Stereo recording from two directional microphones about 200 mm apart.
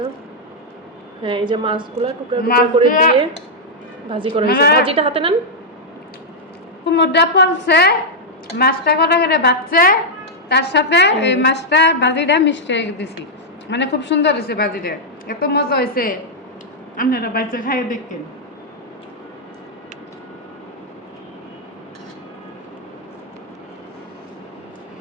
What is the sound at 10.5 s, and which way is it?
A woman's voice, 55° left (ahead or behind).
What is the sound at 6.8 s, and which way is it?
A woman's voice, 60° left (ahead or behind).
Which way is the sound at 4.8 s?
25° right (ahead or behind).